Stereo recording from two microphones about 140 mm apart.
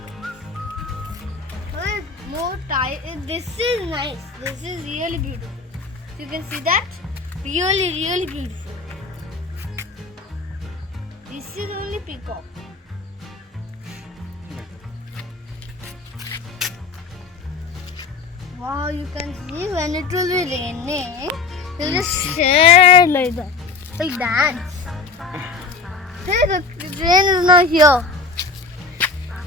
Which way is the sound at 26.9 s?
30° right (ahead or behind).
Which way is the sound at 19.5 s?
20° right (ahead or behind).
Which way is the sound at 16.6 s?
Centre (ahead or behind).